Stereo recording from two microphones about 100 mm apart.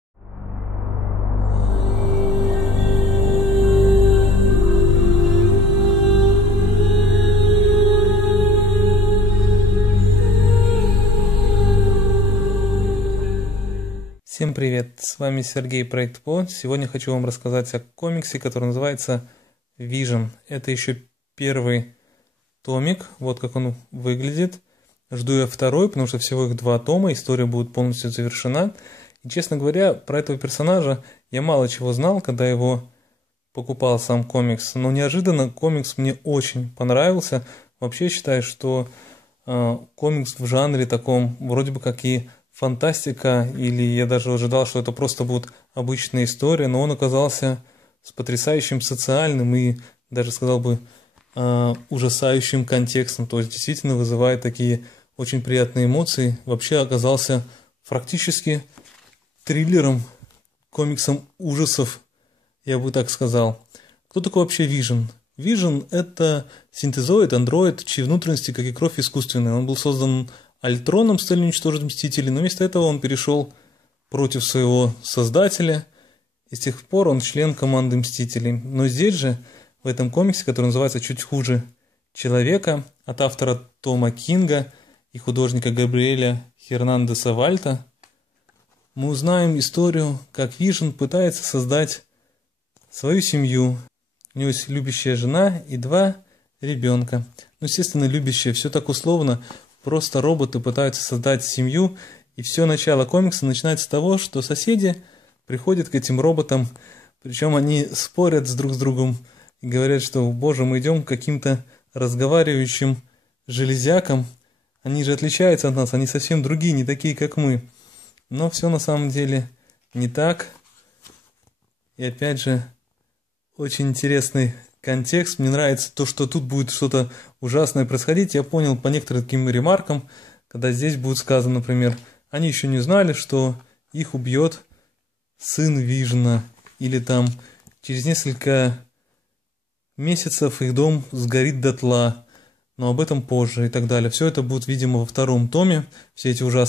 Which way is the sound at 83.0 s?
50° left (ahead or behind).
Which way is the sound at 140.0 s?
25° left (ahead or behind).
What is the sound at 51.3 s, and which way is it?
Speech, 60° left (ahead or behind).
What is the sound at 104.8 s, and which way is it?
Speech, 45° left (ahead or behind).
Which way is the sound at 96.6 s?
50° left (ahead or behind).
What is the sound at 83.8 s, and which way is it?
A man's voice, 45° left (ahead or behind).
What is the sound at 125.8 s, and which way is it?
Speech, 40° left (ahead or behind).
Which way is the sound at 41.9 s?
30° left (ahead or behind).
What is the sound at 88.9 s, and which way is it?
Speech, 45° left (ahead or behind).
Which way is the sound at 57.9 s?
35° left (ahead or behind).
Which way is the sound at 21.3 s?
30° left (ahead or behind).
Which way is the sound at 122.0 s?
35° left (ahead or behind).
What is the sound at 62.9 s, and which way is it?
Speech, 45° left (ahead or behind).